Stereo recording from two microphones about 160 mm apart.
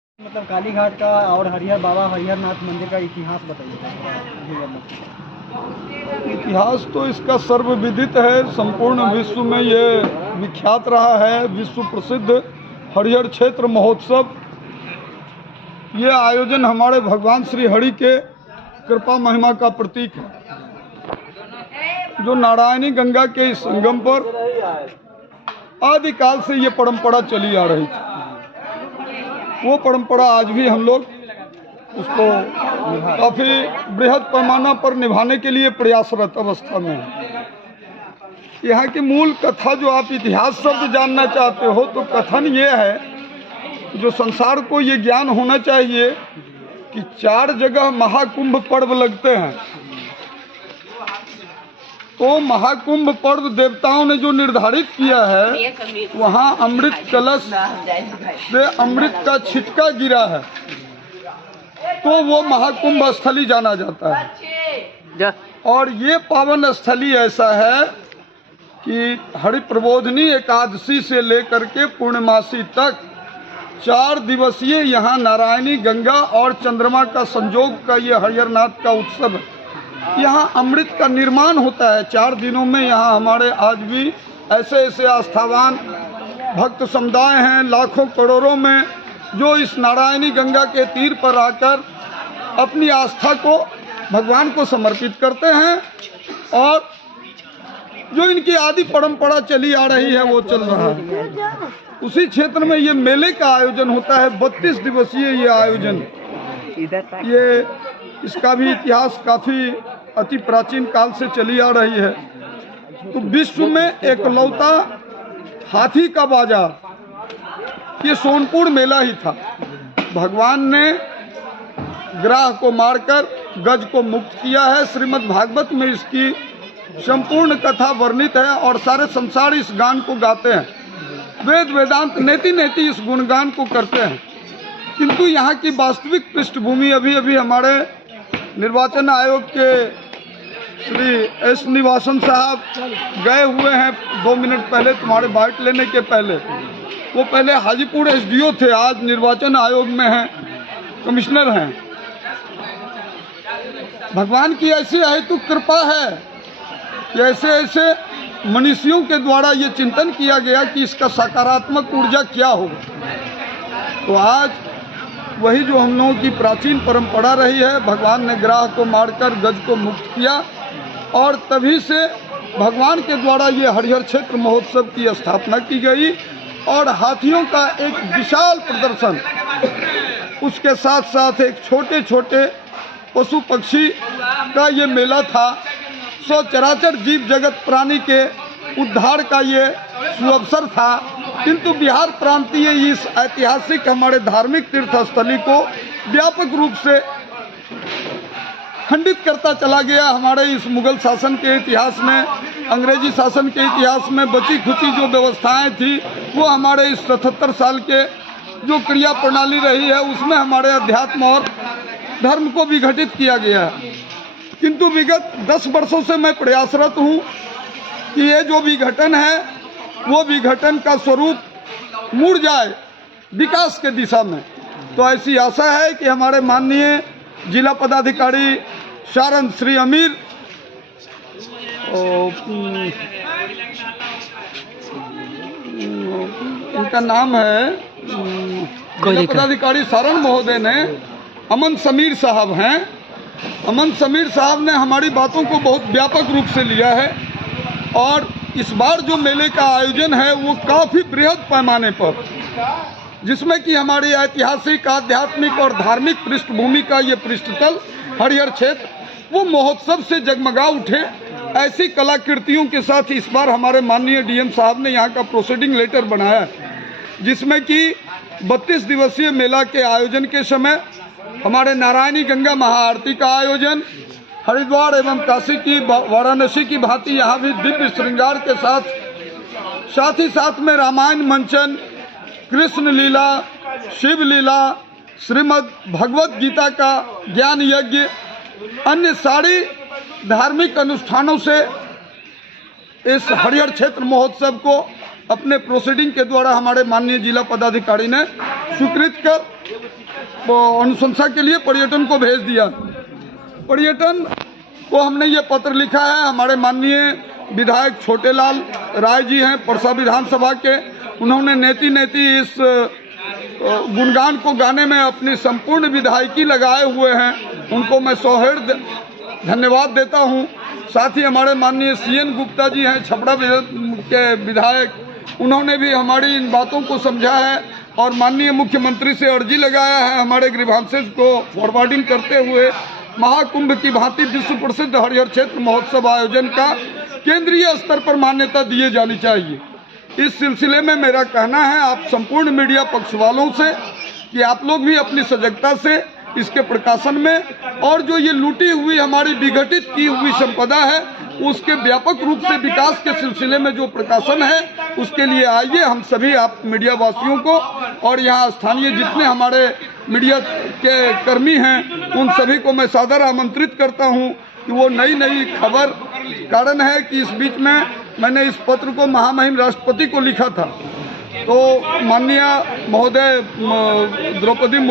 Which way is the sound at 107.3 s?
60° left (ahead or behind).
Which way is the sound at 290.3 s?
40° left (ahead or behind).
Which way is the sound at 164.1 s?
45° left (ahead or behind).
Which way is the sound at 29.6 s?
55° left (ahead or behind).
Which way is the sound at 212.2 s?
50° left (ahead or behind).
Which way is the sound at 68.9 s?
35° left (ahead or behind).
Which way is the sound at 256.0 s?
40° left (ahead or behind).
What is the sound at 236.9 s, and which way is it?
A man's voice, 35° left (ahead or behind).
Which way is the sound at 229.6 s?
45° left (ahead or behind).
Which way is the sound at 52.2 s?
30° left (ahead or behind).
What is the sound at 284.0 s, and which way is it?
A man's voice, 50° left (ahead or behind).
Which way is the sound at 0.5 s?
90° left.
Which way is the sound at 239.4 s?
35° left (ahead or behind).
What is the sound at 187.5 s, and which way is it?
A man's voice, 50° left (ahead or behind).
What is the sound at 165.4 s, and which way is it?
A man's voice, 55° left (ahead or behind).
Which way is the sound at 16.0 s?
50° left (ahead or behind).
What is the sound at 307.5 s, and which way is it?
A man's voice, 50° left (ahead or behind).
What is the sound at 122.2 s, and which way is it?
A man's voice, 45° left (ahead or behind).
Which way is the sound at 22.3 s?
40° left (ahead or behind).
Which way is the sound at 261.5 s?
45° left (ahead or behind).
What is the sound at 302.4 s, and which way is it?
A man's voice, 55° left (ahead or behind).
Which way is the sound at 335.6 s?
45° left (ahead or behind).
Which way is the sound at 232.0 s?
45° left (ahead or behind).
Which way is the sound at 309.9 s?
40° left (ahead or behind).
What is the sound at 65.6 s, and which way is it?
Speech, 30° left (ahead or behind).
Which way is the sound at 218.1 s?
45° left (ahead or behind).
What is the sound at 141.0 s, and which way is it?
A man's voice, 50° left (ahead or behind).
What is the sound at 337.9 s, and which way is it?
A man's voice, 40° left (ahead or behind).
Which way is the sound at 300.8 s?
50° left (ahead or behind).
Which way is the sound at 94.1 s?
55° left (ahead or behind).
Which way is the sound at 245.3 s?
50° left (ahead or behind).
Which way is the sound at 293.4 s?
50° left (ahead or behind).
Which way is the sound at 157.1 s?
35° left (ahead or behind).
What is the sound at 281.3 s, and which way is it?
A man's voice, 50° left (ahead or behind).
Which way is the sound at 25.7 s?
45° left (ahead or behind).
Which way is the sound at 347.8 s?
40° left (ahead or behind).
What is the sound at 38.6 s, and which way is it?
A man's voice, 60° left (ahead or behind).